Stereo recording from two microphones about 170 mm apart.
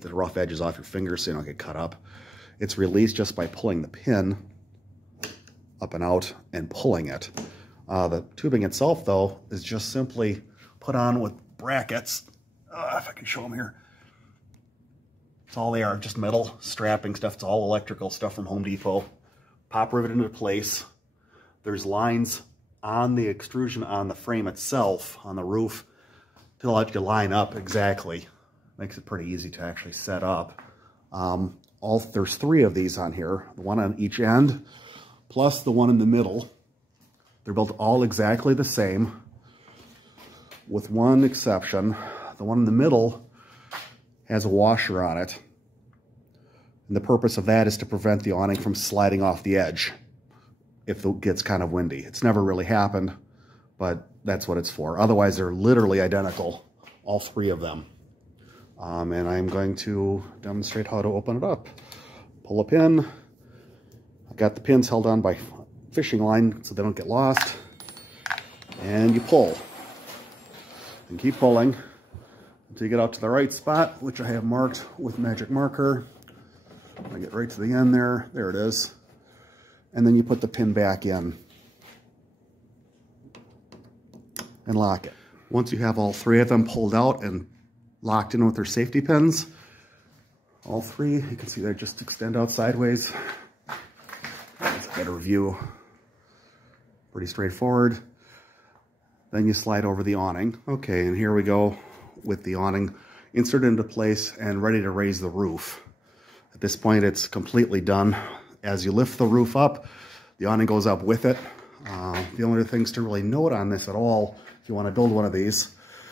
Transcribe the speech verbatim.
the rough edges off your fingers so you don't get cut up. It's released just by pulling the pin up and out and pulling it. Uh, the tubing itself, though, is just simply put on with brackets. Uh, if I can show them here. That's all they are, just metal strapping stuff. It's all electrical stuff from Home Depot. Pop rivet into place. There's lines on the extrusion on the frame itself, on the roof, to let you line up exactly. Makes it pretty easy to actually set up. Um, all there's three of these on here, the one on each end, plus the one in the middle. They're built all exactly the same, with one exception. The one in the middle has a washer on it. And the purpose of that is to prevent the awning from sliding off the edge if it gets kind of windy. It's never really happened, but that's what it's for. Otherwise, they're literally identical, all three of them. Um, and I'm going to demonstrate how to open it up. Pull a pin. I've got the pins held on by fishing line so they don't get lost. And you pull. And keep pulling until you get out to the right spot, which I have marked with magic marker. I get right to the end there. There it is. And then you put the pin back in and lock it. Once you have all three of them pulled out and locked in with their safety pins, all three, you can see they just extend out sideways. That's a better view. Pretty straightforward. Then you slide over the awning. Okay, and here we go with the awning inserted into place and ready to raise the roof. At this point, it's completely done. As you lift the roof up, the awning goes up with it. Uh, the only things to really note on this at all, if you want to build one of these,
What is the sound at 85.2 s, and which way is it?
Speech, centre (ahead or behind).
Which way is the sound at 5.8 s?
Centre (ahead or behind).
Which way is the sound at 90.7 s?
15° right (ahead or behind).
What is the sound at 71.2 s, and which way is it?
A man's voice, 10° right (ahead or behind).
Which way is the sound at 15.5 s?
Centre (ahead or behind).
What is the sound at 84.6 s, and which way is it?
A man's voice, 25° right (ahead or behind).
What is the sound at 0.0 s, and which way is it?
Speech, centre (ahead or behind).